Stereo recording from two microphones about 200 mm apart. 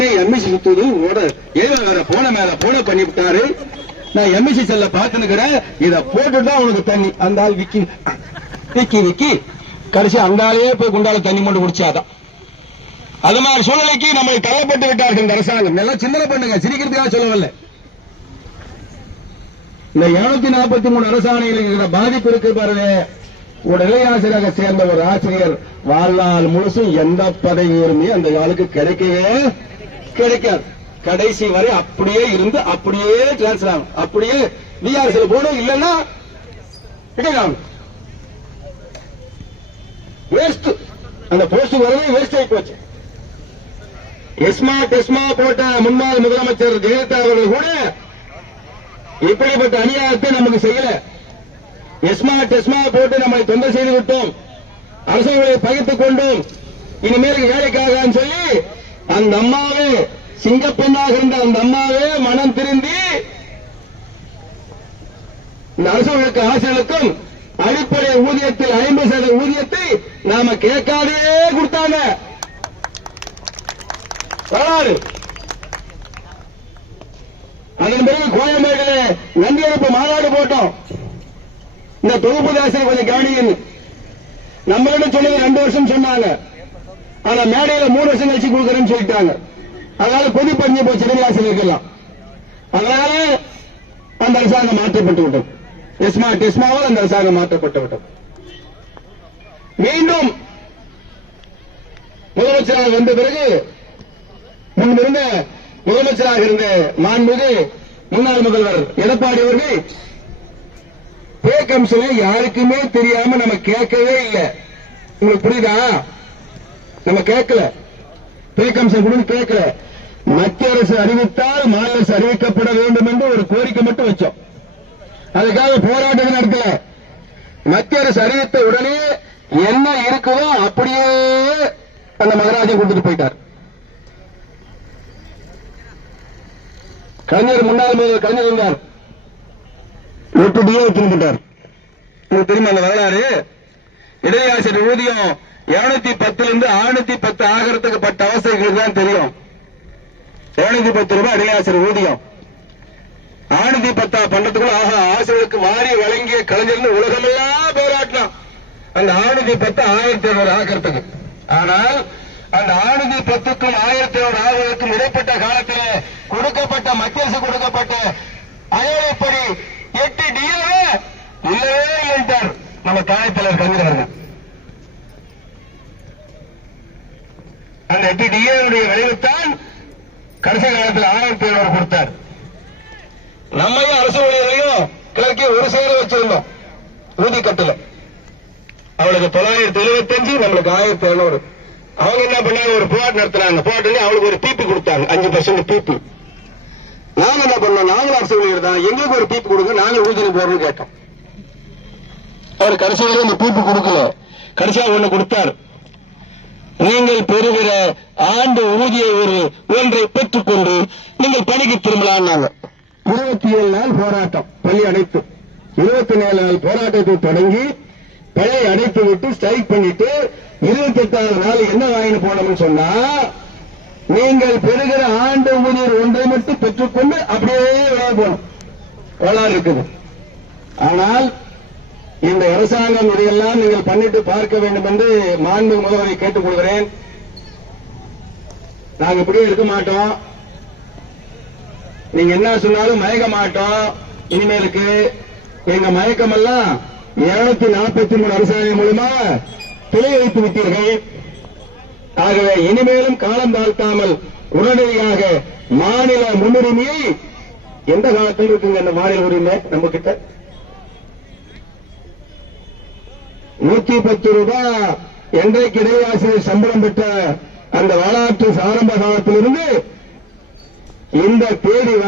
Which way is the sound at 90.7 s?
45° right (ahead or behind).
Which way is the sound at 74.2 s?
Centre (ahead or behind).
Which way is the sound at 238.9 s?
50° right (ahead or behind).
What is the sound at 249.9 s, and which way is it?
A man's voice, 45° right (ahead or behind).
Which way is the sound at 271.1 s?
45° right (ahead or behind).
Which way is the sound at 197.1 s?
35° left (ahead or behind).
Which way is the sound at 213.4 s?
55° right (ahead or behind).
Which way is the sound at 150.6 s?
55° left (ahead or behind).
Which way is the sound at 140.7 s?
40° left (ahead or behind).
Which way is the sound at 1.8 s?
50° right (ahead or behind).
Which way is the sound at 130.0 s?
35° right (ahead or behind).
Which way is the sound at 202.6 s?
25° left (ahead or behind).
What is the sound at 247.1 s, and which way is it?
A man's voice, 50° right (ahead or behind).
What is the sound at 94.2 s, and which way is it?
A man's voice, 45° right (ahead or behind).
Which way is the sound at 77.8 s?
50° right (ahead or behind).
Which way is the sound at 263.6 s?
45° right (ahead or behind).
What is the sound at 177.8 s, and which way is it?
A man's voice, 45° left (ahead or behind).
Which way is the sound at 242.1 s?
50° right (ahead or behind).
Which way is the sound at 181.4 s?
50° left (ahead or behind).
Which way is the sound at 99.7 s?
50° right (ahead or behind).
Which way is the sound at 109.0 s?
50° right (ahead or behind).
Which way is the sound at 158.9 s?
60° left (ahead or behind).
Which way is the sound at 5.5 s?
45° left (ahead or behind).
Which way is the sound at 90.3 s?
45° right (ahead or behind).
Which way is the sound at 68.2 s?
40° right (ahead or behind).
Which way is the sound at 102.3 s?
50° right (ahead or behind).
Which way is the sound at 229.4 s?
45° right (ahead or behind).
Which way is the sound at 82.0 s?
45° right (ahead or behind).